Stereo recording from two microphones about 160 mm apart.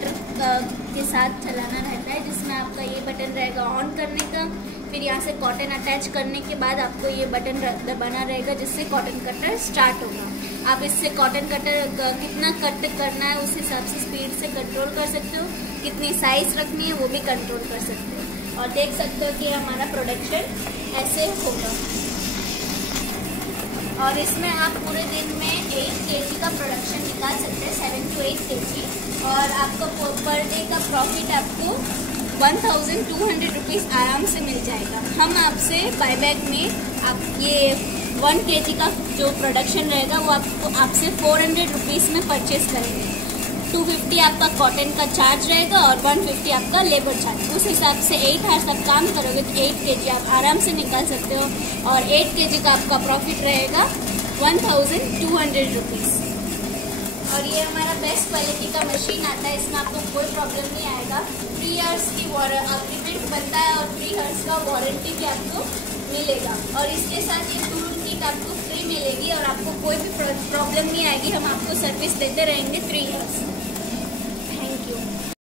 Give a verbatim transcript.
के साथ चलाना रहता है, जिसमें आपका ये बटन रहेगा ऑन करने का। फिर यहाँ से कॉटन अटैच करने के बाद आपको ये बटन दबाना रहेगा, जिससे कॉटन कटर स्टार्ट होगा। आप इससे कॉटन कटर कितना कट करना है उस हिसाब से स्पीड से कंट्रोल कर सकते हो, कितनी साइज रखनी है वो भी कंट्रोल कर सकते हो। और देख सकते हो कि हमारा प्रोडक्शन ऐसे होगा। और इसमें आप पूरे दिन में एट केजी का प्रोडक्शन निकाल सकते हैं, सेवन टू एट केजी। और आपको पर डे का प्रॉफिट आपको one thousand two hundred rupees आराम से मिल जाएगा। हम आपसे बायबैक में आप ये वन केजी का जो प्रोडक्शन रहेगा वो आपको आपसे फोर हंड्रेड रुपीज़ में परचेस करेंगे। टू फिफ्टी आपका कॉटन का चार्ज रहेगा और वन फिफ्टी आपका लेबर चार्ज। उस हिसाब से एट आवर्स आप काम करोगे तो एट केजी आप आराम से निकाल सकते हो। और एट केजी का आपका प्रॉफिट रहेगा one thousand two hundred rupees. और ये हमारा बेस्ट क्वालिटी का मशीन आता है, इसमें आपको कोई प्रॉब्लम नहीं आएगा। थ्री इयर्स की अग्रीमेंट बनता है और थ्री इयर्स का वारंटी भी आपको मिलेगा। और इसके साथ ये टूल किट आपको फ्री मिलेगी और आपको कोई भी प्रॉब्लम नहीं आएगी। हम आपको सर्विस देते रहेंगे थ्री इयर्स।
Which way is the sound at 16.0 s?
60° right (ahead or behind).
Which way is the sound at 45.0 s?
35° right (ahead or behind).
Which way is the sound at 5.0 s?
65° right (ahead or behind).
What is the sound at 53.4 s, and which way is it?
A woman's voice, 40° right (ahead or behind).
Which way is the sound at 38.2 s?
40° right (ahead or behind).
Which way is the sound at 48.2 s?
40° right (ahead or behind).